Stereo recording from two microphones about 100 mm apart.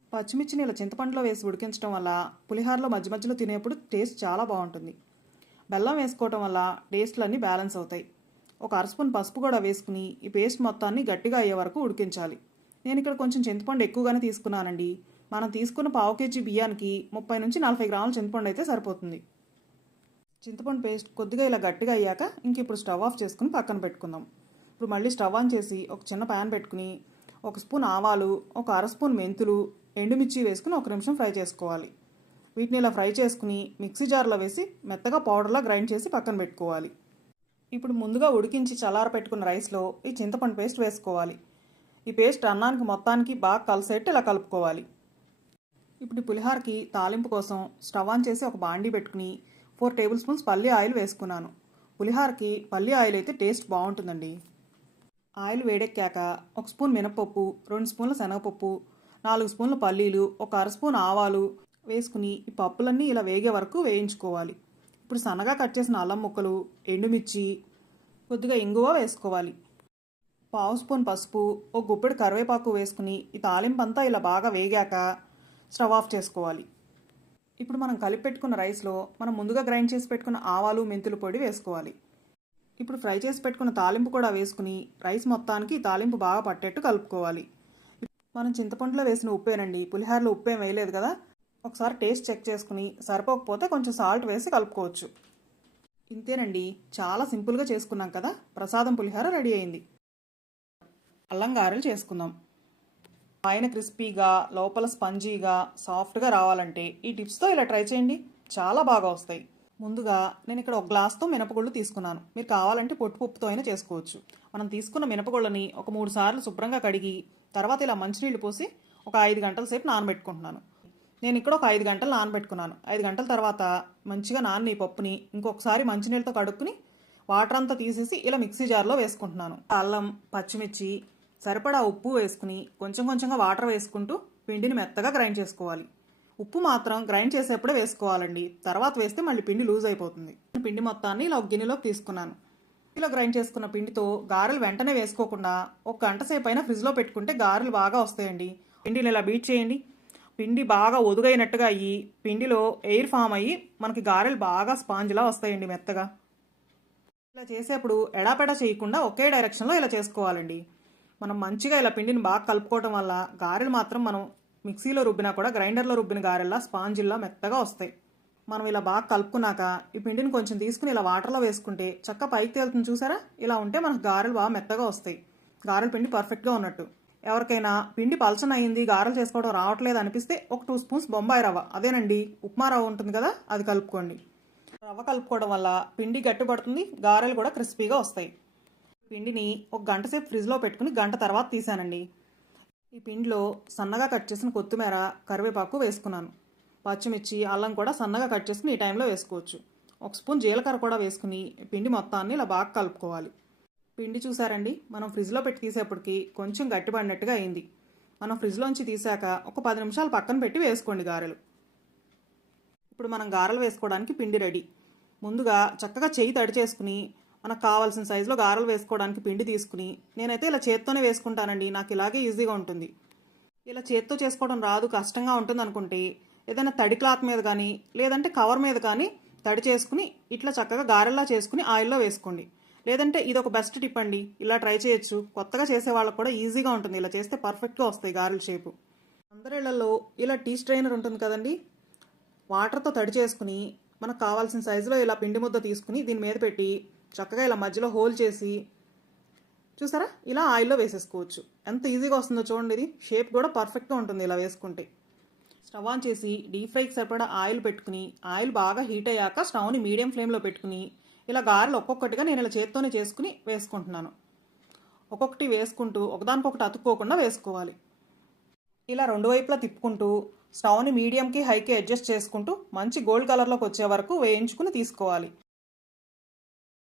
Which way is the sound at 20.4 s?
40° right (ahead or behind).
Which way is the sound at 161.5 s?
25° right (ahead or behind).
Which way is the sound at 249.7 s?
35° right (ahead or behind).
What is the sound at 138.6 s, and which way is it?
A woman's voice, 35° right (ahead or behind).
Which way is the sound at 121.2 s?
45° right (ahead or behind).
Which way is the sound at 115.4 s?
50° right (ahead or behind).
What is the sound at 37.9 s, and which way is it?
A woman's voice, 45° right (ahead or behind).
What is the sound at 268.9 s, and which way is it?
A woman's voice, 40° right (ahead or behind).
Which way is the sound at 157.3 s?
30° right (ahead or behind).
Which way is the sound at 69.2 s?
40° right (ahead or behind).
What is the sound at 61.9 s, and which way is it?
Speech, 40° right (ahead or behind).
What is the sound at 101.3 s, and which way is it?
A woman's voice, 70° right (ahead or behind).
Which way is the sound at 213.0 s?
45° right (ahead or behind).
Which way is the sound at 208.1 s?
35° right (ahead or behind).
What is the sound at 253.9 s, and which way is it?
A woman's voice, 35° right (ahead or behind).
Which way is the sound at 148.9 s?
20° right (ahead or behind).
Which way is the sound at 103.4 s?
45° right (ahead or behind).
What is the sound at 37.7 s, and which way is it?
A woman's voice, 60° right (ahead or behind).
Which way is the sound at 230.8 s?
40° right (ahead or behind).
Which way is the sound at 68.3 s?
50° right (ahead or behind).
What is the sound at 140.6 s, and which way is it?
A woman's voice, 50° right (ahead or behind).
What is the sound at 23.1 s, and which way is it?
A woman's voice, 35° right (ahead or behind).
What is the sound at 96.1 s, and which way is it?
Speech, 35° right (ahead or behind).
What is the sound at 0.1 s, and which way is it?
Speech, 35° right (ahead or behind).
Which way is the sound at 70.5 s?
40° right (ahead or behind).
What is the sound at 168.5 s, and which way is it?
Speech, 35° right (ahead or behind).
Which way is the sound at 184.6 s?
40° right (ahead or behind).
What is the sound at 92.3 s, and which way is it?
Speech, 30° right (ahead or behind).